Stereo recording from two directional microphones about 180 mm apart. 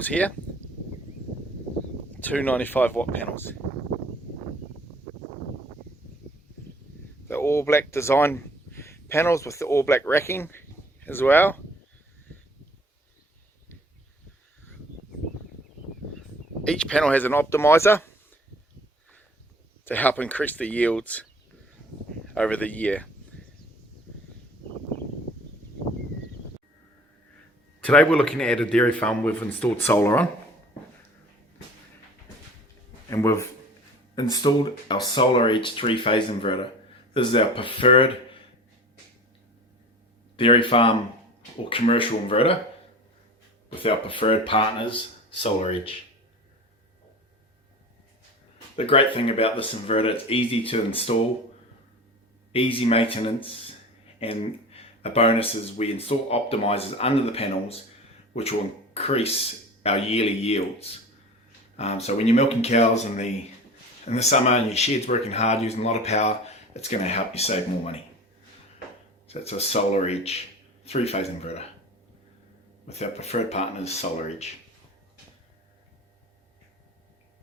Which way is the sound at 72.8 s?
35° left (ahead or behind).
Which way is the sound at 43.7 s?
30° left (ahead or behind).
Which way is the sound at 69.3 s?
35° left (ahead or behind).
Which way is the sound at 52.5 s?
30° left (ahead or behind).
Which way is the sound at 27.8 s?
5° left (ahead or behind).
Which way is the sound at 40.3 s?
30° left (ahead or behind).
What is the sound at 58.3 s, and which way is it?
Speech, 35° left (ahead or behind).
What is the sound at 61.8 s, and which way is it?
Speech, 35° left (ahead or behind).